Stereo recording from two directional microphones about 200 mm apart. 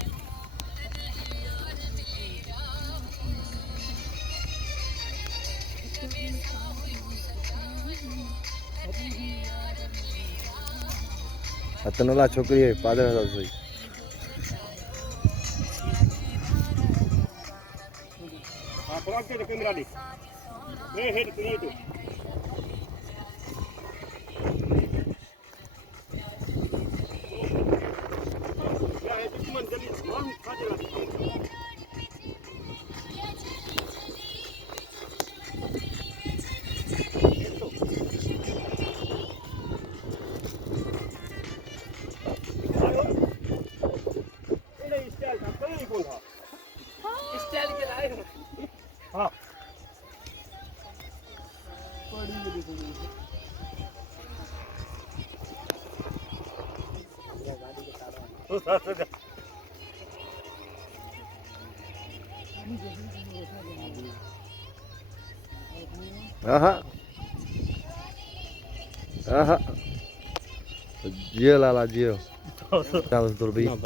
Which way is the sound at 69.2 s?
5° right (ahead or behind).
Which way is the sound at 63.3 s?
20° left (ahead or behind).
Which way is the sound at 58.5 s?
15° right (ahead or behind).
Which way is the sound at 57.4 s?
15° left (ahead or behind).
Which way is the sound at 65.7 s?
15° left (ahead or behind).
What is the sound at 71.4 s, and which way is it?
Speech, 5° right (ahead or behind).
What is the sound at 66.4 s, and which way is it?
Speech, 5° right (ahead or behind).